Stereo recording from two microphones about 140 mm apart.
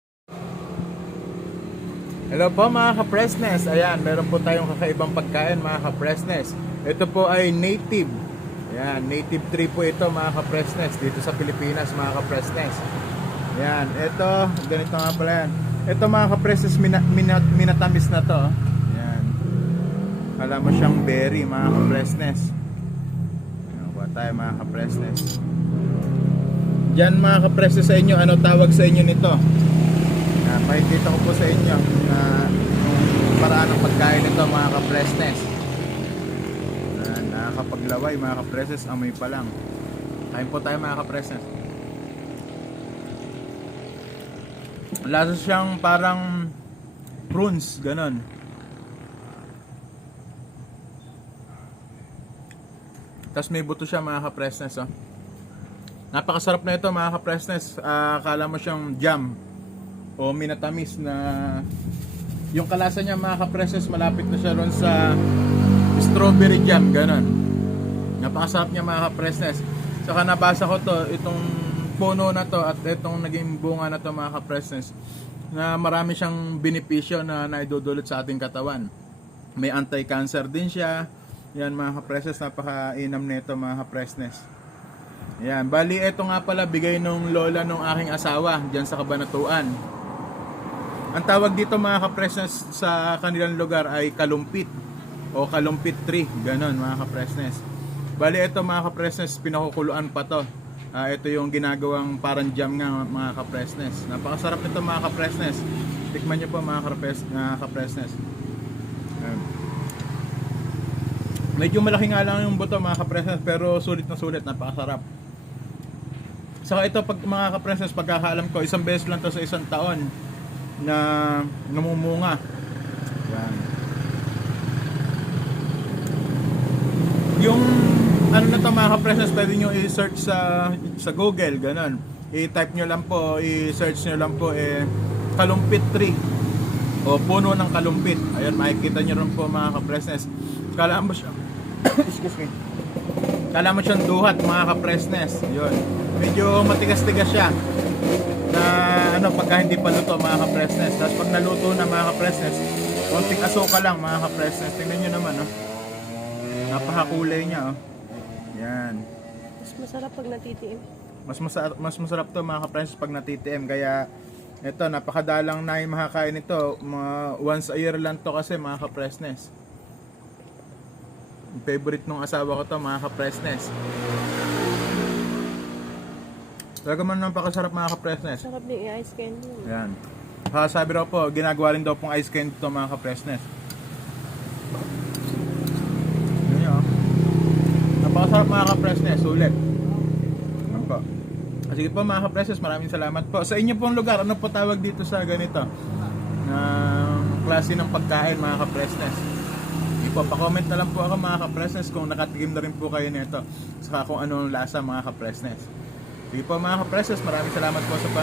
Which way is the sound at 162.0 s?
20° left (ahead or behind).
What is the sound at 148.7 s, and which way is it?
Speech, 15° left (ahead or behind).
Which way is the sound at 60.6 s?
30° left (ahead or behind).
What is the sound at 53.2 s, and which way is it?
Speech, 25° left (ahead or behind).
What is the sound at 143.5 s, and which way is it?
Speech, 25° left (ahead or behind).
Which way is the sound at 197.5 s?
20° left (ahead or behind).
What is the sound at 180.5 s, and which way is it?
Speech, 20° left (ahead or behind).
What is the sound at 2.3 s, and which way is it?
Speech, 15° left (ahead or behind).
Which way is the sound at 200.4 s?
20° left (ahead or behind).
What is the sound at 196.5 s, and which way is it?
Vehicle, 20° left (ahead or behind).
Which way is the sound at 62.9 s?
30° left (ahead or behind).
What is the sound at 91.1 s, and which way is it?
Speech, 20° left (ahead or behind).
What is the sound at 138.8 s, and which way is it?
Speech, 30° left (ahead or behind).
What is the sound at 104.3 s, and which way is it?
Speech, 25° left (ahead or behind).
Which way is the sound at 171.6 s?
20° left (ahead or behind).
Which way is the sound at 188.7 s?
25° left (ahead or behind).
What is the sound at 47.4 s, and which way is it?
Speech, 25° left (ahead or behind).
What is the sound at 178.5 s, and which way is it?
Speech, 20° right (ahead or behind).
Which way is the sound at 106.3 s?
25° left (ahead or behind).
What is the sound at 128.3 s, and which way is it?
Speech, 25° left (ahead or behind).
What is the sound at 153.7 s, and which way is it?
Speech, 10° left (ahead or behind).